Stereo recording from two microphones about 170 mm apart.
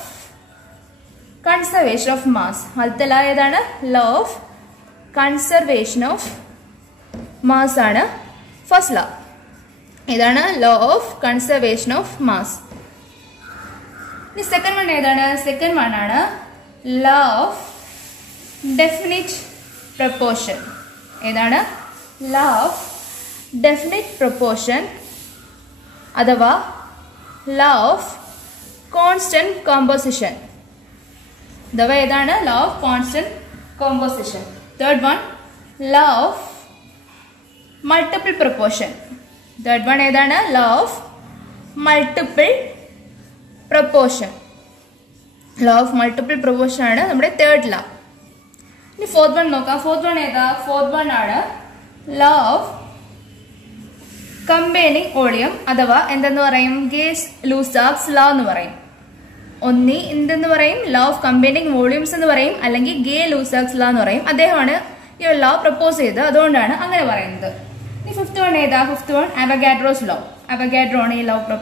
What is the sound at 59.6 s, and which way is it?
A woman's voice, 90° left.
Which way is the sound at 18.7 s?
Centre (ahead or behind).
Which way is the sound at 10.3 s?
Centre (ahead or behind).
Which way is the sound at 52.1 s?
Centre (ahead or behind).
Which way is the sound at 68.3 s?
Centre (ahead or behind).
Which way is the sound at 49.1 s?
Centre (ahead or behind).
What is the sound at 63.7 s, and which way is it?
A woman's voice, 90° left.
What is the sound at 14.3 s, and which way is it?
A woman's voice, centre (ahead or behind).